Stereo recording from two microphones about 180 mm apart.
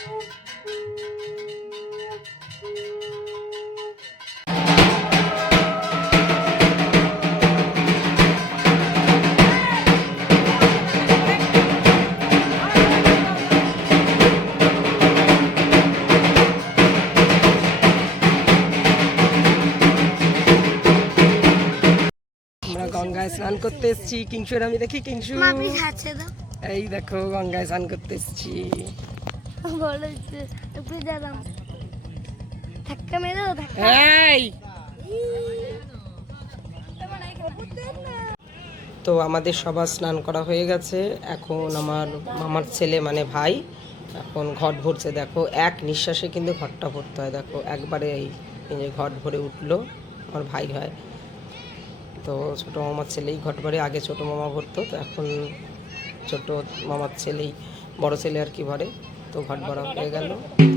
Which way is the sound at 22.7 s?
Centre (ahead or behind).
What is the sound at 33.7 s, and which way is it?
Speech, 45° right (ahead or behind).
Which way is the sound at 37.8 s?
50° right (ahead or behind).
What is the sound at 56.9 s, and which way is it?
A man's voice, 5° left (ahead or behind).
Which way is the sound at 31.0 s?
15° left (ahead or behind).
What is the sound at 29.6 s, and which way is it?
Speech, 20° right (ahead or behind).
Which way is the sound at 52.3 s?
5° left (ahead or behind).